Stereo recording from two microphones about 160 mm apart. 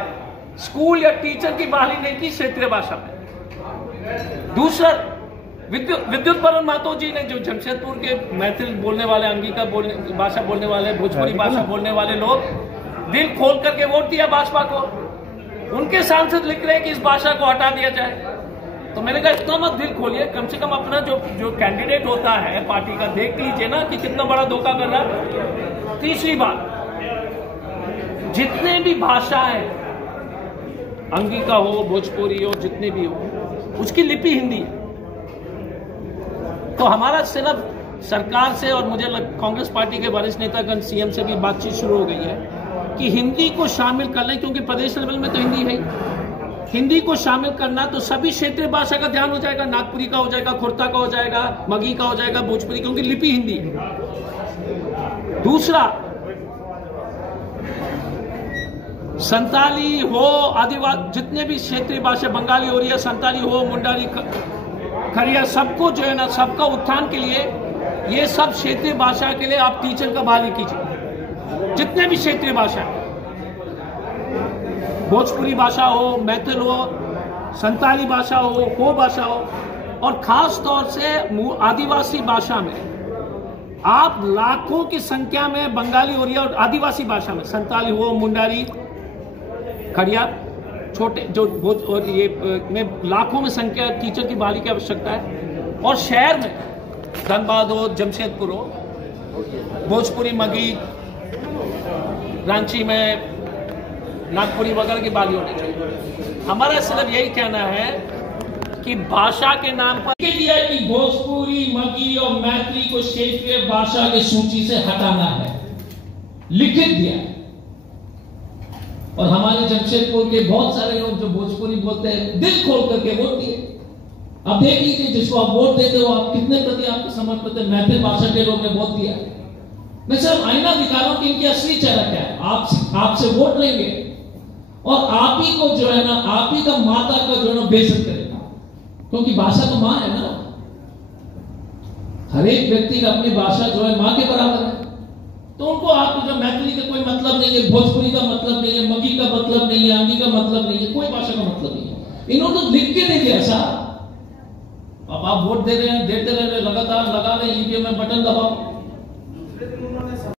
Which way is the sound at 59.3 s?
10° right (ahead or behind).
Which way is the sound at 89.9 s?
15° right (ahead or behind).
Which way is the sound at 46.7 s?
15° right (ahead or behind).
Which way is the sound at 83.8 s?
20° right (ahead or behind).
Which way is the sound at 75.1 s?
15° right (ahead or behind).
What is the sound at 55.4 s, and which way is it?
A man's voice, 10° right (ahead or behind).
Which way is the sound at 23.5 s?
10° right (ahead or behind).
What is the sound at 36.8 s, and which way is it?
A man's voice, 15° right (ahead or behind).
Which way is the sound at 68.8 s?
15° right (ahead or behind).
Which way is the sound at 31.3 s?
10° right (ahead or behind).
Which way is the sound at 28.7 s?
10° right (ahead or behind).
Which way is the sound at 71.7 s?
10° right (ahead or behind).